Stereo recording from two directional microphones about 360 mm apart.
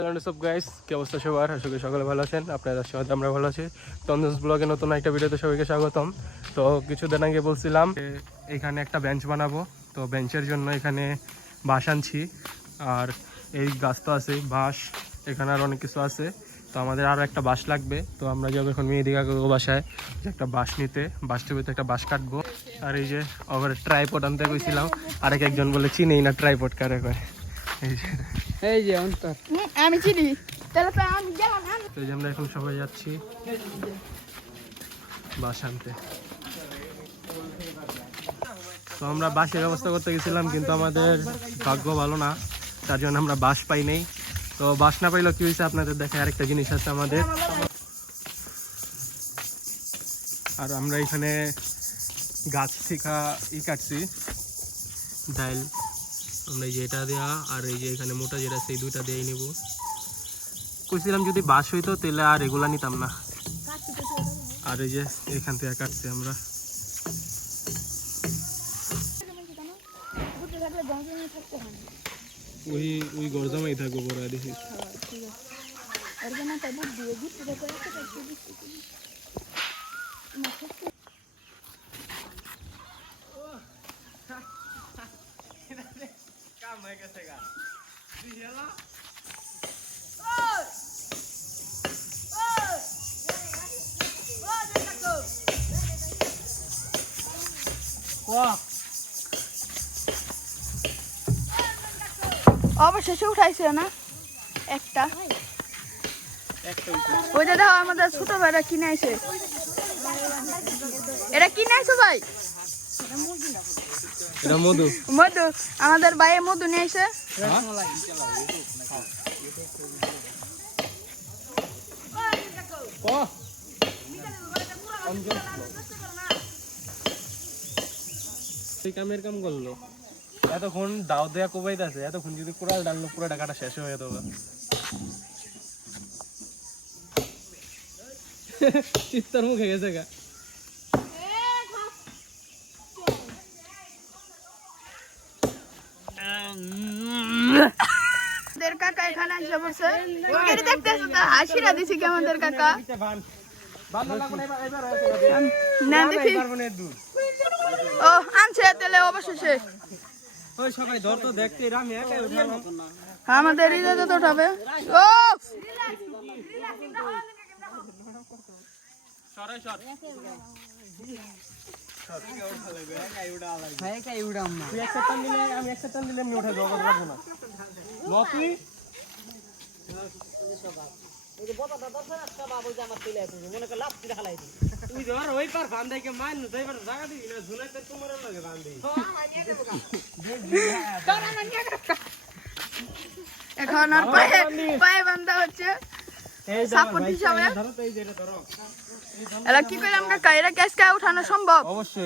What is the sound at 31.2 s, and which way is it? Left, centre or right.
A child's voice, centre.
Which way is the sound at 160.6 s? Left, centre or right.
Centre.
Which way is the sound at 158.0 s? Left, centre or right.
Centre.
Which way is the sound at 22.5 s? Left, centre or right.
Centre.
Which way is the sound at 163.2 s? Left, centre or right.
Centre.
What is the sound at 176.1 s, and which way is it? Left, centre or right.
Speech, centre.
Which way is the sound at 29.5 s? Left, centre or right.
Right.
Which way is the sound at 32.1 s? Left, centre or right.
Centre.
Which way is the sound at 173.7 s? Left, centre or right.
Centre.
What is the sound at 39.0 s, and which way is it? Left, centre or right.
Speech, centre.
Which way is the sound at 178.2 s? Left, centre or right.
Left.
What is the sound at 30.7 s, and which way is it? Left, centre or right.
Speech, centre.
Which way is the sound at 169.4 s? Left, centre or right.
Centre.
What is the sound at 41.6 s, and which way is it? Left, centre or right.
Speech, centre.